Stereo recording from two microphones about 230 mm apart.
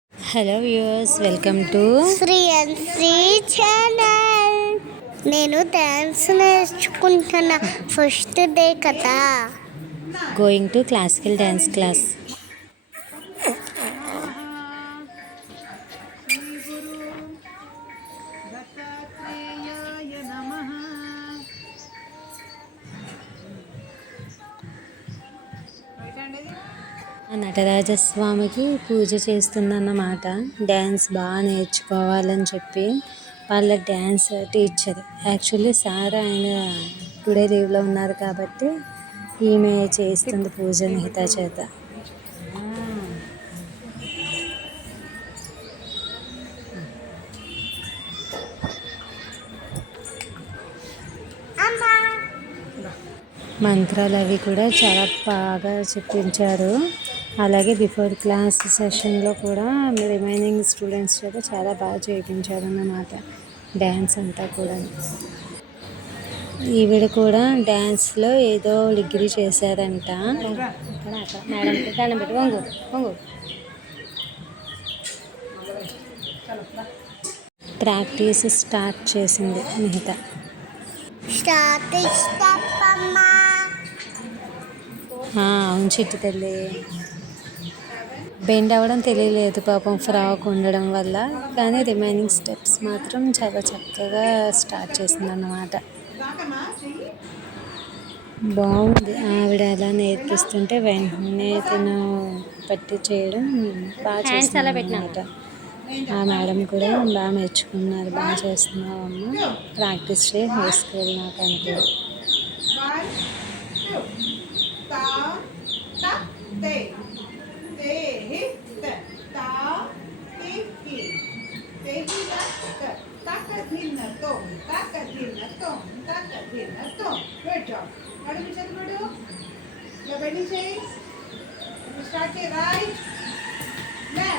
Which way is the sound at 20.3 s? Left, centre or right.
Centre.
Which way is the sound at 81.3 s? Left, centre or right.
Right.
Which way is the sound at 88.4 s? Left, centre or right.
Centre.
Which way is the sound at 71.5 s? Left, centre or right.
Right.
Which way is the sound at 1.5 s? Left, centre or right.
Right.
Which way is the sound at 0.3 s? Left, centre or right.
Right.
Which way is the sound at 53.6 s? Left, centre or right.
Centre.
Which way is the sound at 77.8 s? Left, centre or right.
Right.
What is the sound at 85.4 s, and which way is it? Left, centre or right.
Speech, right.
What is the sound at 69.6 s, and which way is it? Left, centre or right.
Speech, centre.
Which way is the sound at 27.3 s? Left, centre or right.
Right.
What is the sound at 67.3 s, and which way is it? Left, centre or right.
Speech, centre.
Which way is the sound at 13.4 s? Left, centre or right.
Right.